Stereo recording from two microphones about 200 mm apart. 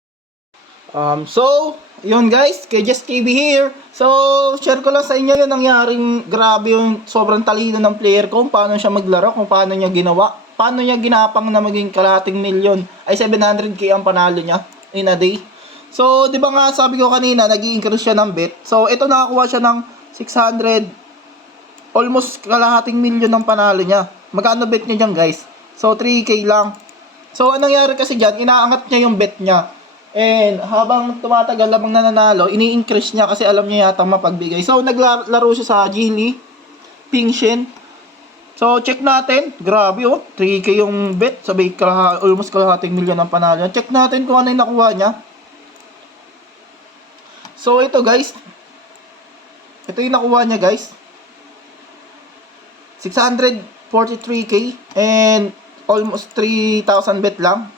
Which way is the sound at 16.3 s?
25° right (ahead or behind).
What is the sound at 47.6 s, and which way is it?
Speech, 20° right (ahead or behind).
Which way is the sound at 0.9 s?
20° right (ahead or behind).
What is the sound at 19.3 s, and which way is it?
Speech, 15° right (ahead or behind).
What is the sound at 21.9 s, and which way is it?
Speech, 10° right (ahead or behind).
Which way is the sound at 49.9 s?
20° right (ahead or behind).